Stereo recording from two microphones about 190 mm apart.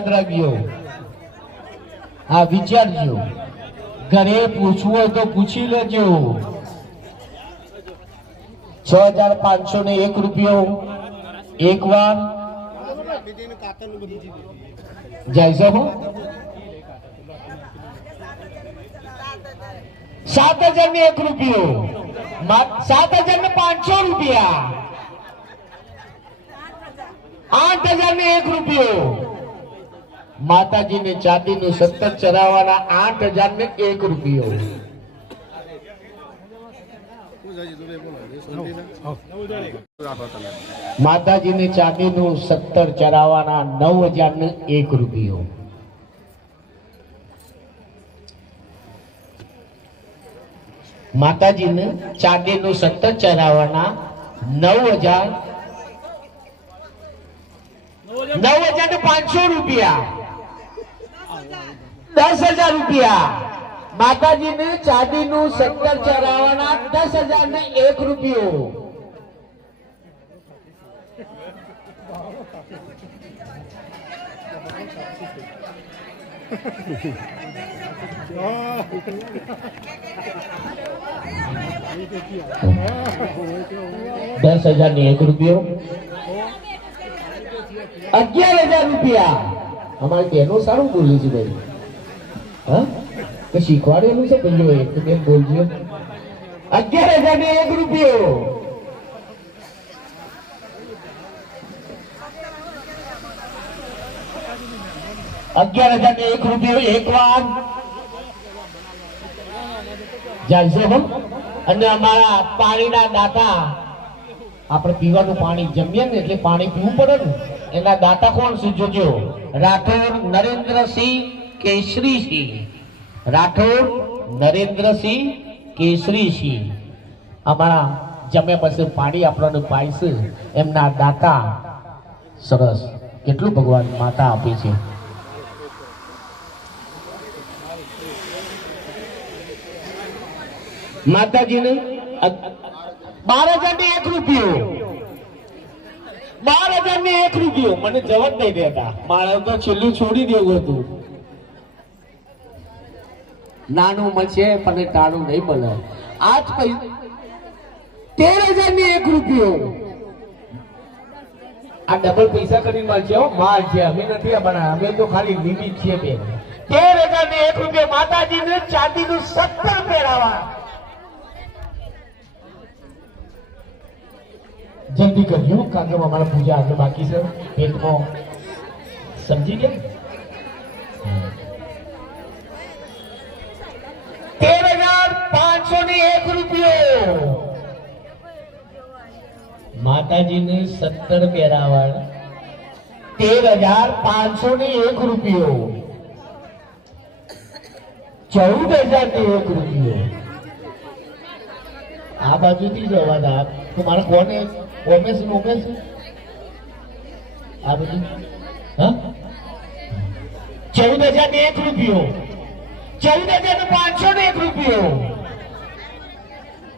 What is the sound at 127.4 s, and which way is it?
A man's voice, 30° right (ahead or behind).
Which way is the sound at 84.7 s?
25° right (ahead or behind).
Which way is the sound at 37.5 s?
65° left (ahead or behind).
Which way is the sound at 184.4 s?
65° right (ahead or behind).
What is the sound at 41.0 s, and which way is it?
A man's voice, 45° right (ahead or behind).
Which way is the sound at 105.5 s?
40° right (ahead or behind).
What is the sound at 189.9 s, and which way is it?
A man's voice, 35° right (ahead or behind).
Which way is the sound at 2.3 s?
30° right (ahead or behind).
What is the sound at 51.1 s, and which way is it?
A man's voice, 40° right (ahead or behind).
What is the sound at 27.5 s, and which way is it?
A man's voice, 40° right (ahead or behind).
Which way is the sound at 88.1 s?
25° right (ahead or behind).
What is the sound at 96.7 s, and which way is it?
A man's voice, 45° right (ahead or behind).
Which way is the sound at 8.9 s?
25° right (ahead or behind).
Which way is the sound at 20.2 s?
40° right (ahead or behind).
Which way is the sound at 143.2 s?
20° right (ahead or behind).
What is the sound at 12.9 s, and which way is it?
Speech, 45° left (ahead or behind).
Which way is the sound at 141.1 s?
45° right (ahead or behind).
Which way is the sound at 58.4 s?
35° right (ahead or behind).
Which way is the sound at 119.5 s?
55° right (ahead or behind).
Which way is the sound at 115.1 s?
35° right (ahead or behind).